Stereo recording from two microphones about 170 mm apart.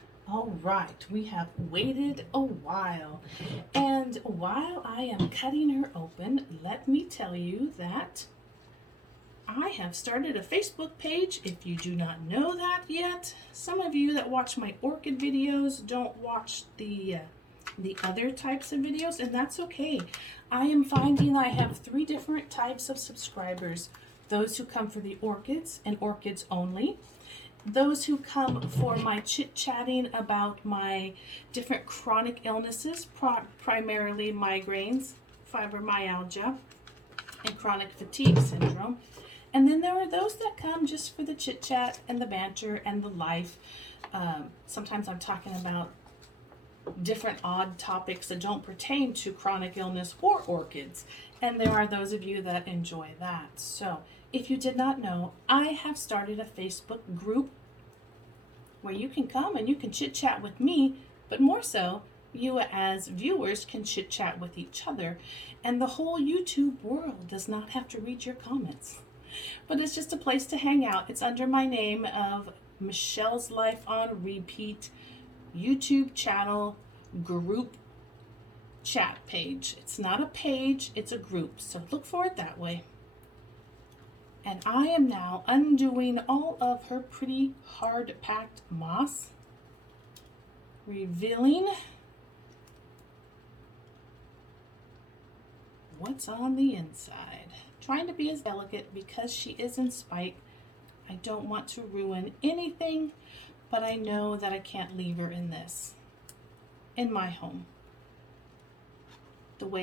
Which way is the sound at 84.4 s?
40° left (ahead or behind).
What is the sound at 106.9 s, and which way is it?
A woman's voice, 40° left (ahead or behind).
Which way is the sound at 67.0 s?
40° left (ahead or behind).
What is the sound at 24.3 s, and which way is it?
Speech, 40° left (ahead or behind).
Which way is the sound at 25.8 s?
40° left (ahead or behind).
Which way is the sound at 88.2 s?
45° left (ahead or behind).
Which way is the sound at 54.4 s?
40° left (ahead or behind).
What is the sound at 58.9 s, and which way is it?
Speech, 40° left (ahead or behind).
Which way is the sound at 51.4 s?
35° left (ahead or behind).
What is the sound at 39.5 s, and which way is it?
Speech, 40° left (ahead or behind).